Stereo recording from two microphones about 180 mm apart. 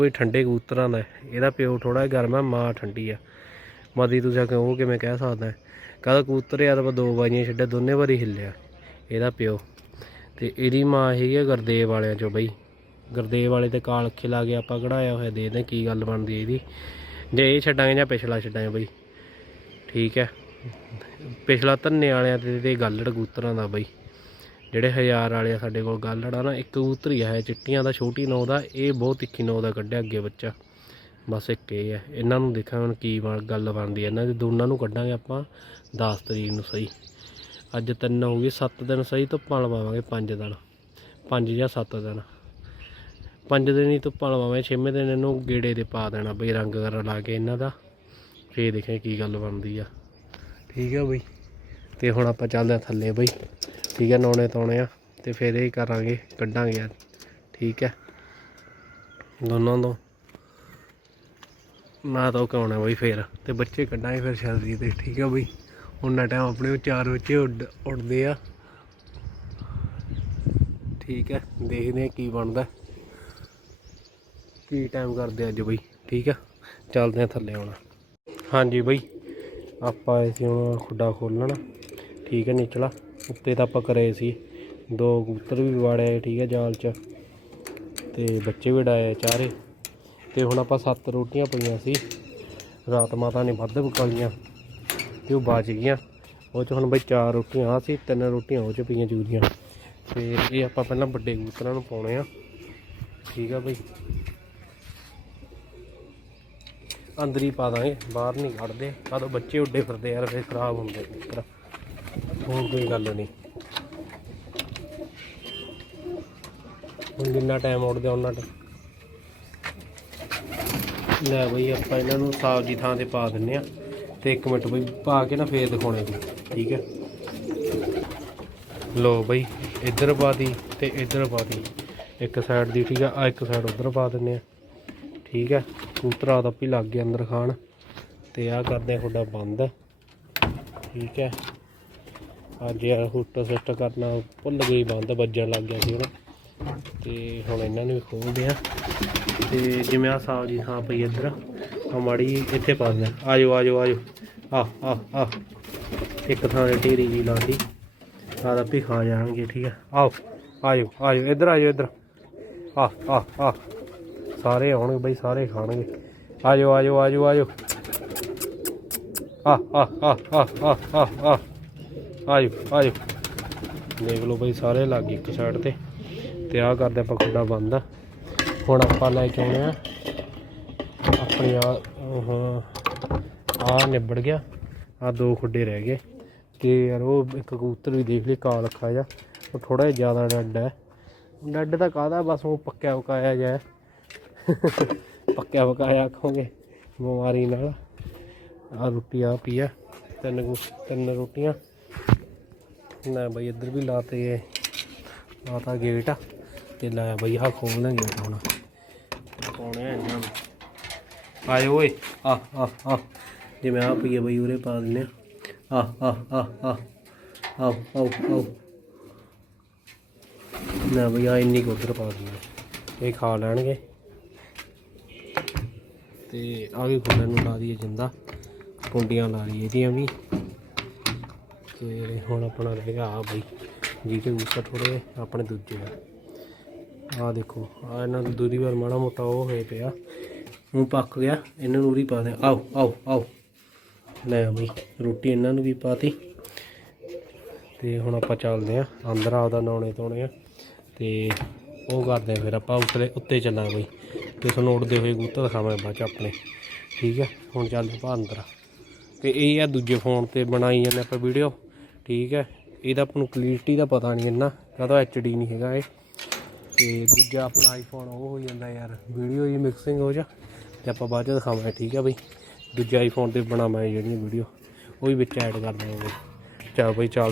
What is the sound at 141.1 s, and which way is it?
Speech, 50° left (ahead or behind).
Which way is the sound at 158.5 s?
20° left (ahead or behind).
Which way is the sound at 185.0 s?
15° left (ahead or behind).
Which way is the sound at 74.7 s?
20° left (ahead or behind).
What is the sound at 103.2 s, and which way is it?
Speech, 25° left (ahead or behind).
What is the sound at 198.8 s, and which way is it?
Speech, 30° left (ahead or behind).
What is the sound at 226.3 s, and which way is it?
Speech, 15° left (ahead or behind).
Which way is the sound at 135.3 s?
10° left (ahead or behind).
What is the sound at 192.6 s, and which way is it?
Speech, 30° left (ahead or behind).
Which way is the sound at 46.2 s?
15° left (ahead or behind).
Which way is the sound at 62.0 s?
20° left (ahead or behind).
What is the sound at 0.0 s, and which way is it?
Speech, centre (ahead or behind).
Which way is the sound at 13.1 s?
30° left (ahead or behind).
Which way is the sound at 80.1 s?
30° left (ahead or behind).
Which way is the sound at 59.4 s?
5° left (ahead or behind).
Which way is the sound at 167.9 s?
15° left (ahead or behind).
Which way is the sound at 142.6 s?
45° left (ahead or behind).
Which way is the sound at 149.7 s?
20° left (ahead or behind).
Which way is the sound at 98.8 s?
25° left (ahead or behind).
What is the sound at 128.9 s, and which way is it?
Speech, centre (ahead or behind).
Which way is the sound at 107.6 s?
30° left (ahead or behind).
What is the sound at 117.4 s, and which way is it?
Speech, 30° left (ahead or behind).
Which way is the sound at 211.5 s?
5° left (ahead or behind).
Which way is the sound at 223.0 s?
10° left (ahead or behind).